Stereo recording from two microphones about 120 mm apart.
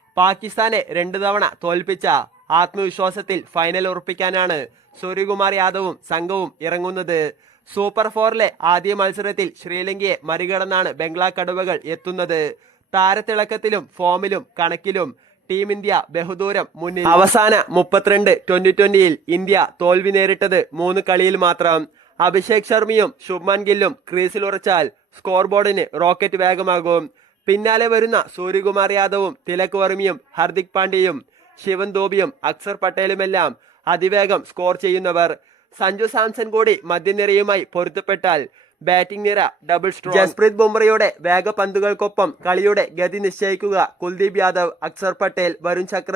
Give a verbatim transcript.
പാകിസ്ഥാനെ രണ്ടു തവണ തോൽപ്പിച്ച ആത്മവിശ്വാസത്തിൽ ഫൈനൽ ഉറപ്പിക്കാനാണ് സൂര്യകുമാർ യാദവും സംഘവും ഇറങ്ങുന്നത്. സൂപ്പർ ഫോറിലെ ആദ്യ മത്സരത്തിൽ ശ്രീലങ്കയെ മറികടന്നാണ് ബംഗ്ലാ കടുവകൾ എത്തുന്നത്. താരത്തിളക്കത്തിലും ഫോമിലും കണക്കിലും ടീം ഇന്ത്യ ബഹുദൂരം മുന്നിൽ. അവസാന മുപ്പത്തിരണ്ട് ട്വന്റി ട്വന്റിയിൽ ഇന്ത്യ തോൽവി നേരിട്ടത് മൂന്ന് കളിയിൽ മാത്രം. അഭിഷേക് ശർമ്മയും ശുഭ്മാൻ ഗില്ലും ക്രീസിൽ ഉറച്ചാൽ സ്കോർ ബോർഡിന് റോക്കറ്റ് വേഗമാകും. പിന്നാലെ വരുന്ന സൂര്യകുമാർ യാദവും തിലക് വർമ്മയും ഹർദിക് പാണ്ഡ്യയും ശിവൻ ദോബിയും അക്സർ പട്ടേലുമെല്ലാം അതിവേഗം സ്കോർ ചെയ്യുന്നവർ. സഞ്ജു സാംസൺ കൂടി മധ്യനിരയുമായി പൊരുത്തപ്പെട്ടാൽ ബാറ്റിംഗ് നിര ഡബിൾ സ്ട്രോങ്. ജസ്പ്രീത് ബുംറയുടെ വേഗപന്തുകൾക്കൊപ്പം കളിയുടെ ഗതി നിശ്ചയിക്കുക കുൽദീപ് യാദവ്, അക്സർ പട്ടേൽ, വരുൺ ചക്ര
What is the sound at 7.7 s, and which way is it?
Speech, 15° right (ahead or behind).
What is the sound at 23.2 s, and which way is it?
A man's voice, 30° right (ahead or behind).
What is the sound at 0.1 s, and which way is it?
A man's voice, 20° right (ahead or behind).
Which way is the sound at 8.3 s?
30° right (ahead or behind).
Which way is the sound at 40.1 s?
15° right (ahead or behind).